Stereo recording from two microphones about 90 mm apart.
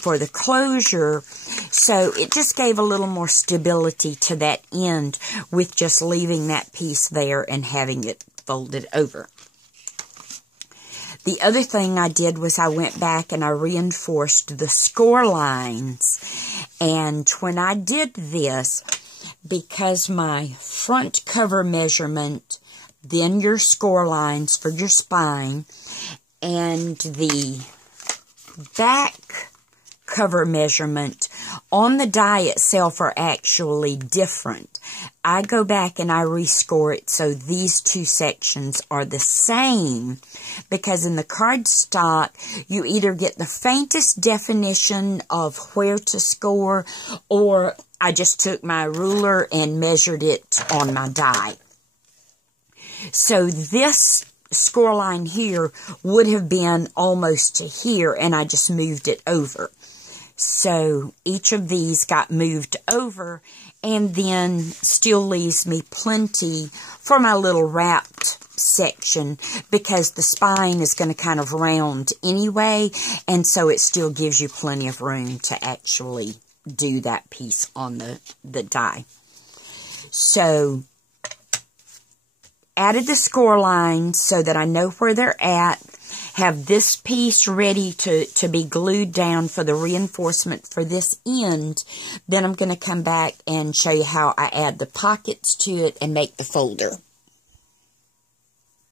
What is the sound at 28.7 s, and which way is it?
Speech, 30° left (ahead or behind).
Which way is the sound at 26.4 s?
10° right (ahead or behind).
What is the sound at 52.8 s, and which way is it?
Speech, 25° left (ahead or behind).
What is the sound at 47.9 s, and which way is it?
Speech, 30° left (ahead or behind).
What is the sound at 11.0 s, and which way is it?
Speech, 30° left (ahead or behind).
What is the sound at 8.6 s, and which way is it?
Speech, centre (ahead or behind).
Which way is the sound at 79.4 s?
50° left (ahead or behind).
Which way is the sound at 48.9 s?
30° left (ahead or behind).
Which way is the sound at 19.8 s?
70° left (ahead or behind).